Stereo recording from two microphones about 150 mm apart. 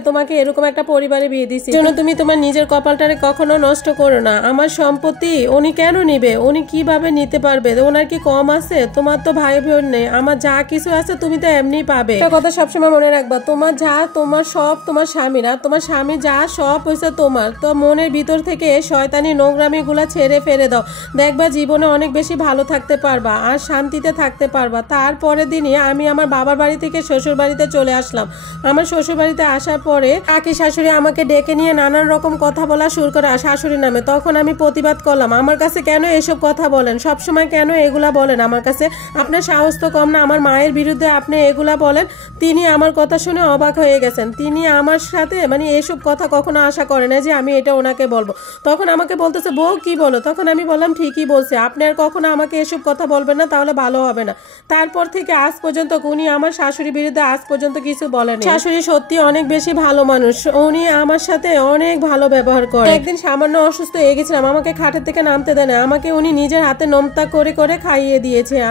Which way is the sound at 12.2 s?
25° left (ahead or behind).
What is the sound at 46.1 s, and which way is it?
A woman's voice, 45° left (ahead or behind).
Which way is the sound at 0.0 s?
30° left (ahead or behind).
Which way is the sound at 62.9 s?
30° left (ahead or behind).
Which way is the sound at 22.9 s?
40° left (ahead or behind).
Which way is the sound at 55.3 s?
35° left (ahead or behind).